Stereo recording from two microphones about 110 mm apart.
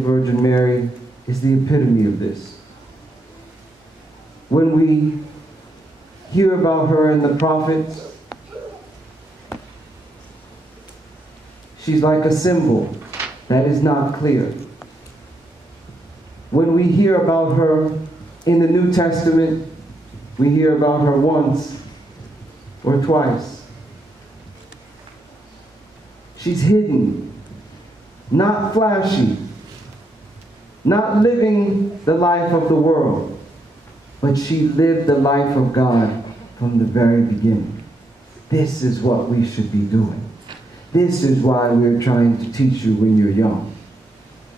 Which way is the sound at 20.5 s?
30° left (ahead or behind).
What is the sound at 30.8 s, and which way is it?
A man's voice, 30° left (ahead or behind).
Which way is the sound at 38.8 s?
30° left (ahead or behind).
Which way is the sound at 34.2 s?
35° left (ahead or behind).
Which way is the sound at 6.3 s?
30° left (ahead or behind).